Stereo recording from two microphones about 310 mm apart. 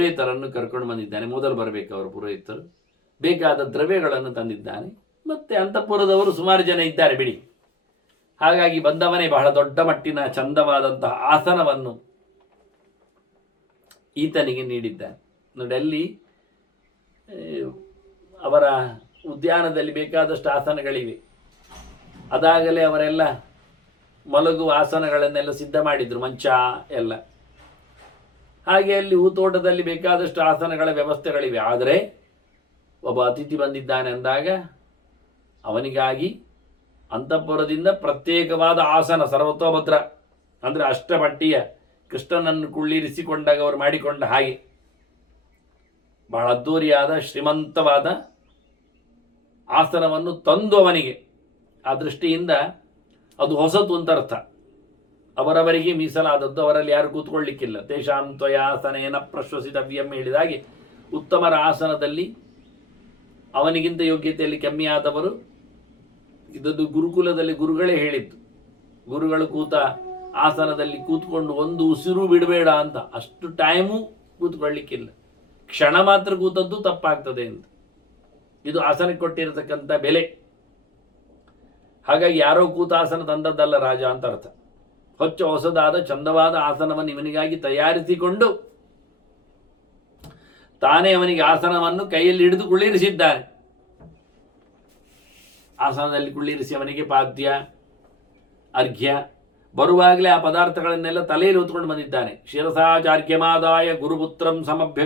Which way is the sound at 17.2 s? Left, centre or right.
Centre.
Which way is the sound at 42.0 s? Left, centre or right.
Centre.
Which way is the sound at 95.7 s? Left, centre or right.
Centre.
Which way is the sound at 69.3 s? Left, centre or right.
Centre.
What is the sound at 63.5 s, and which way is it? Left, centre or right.
A man's voice, centre.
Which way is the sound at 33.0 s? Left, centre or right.
Centre.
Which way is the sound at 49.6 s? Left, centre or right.
Centre.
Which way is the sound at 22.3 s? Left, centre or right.
Centre.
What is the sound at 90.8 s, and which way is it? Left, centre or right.
A man's voice, centre.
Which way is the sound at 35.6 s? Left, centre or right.
Centre.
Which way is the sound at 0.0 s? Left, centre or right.
Centre.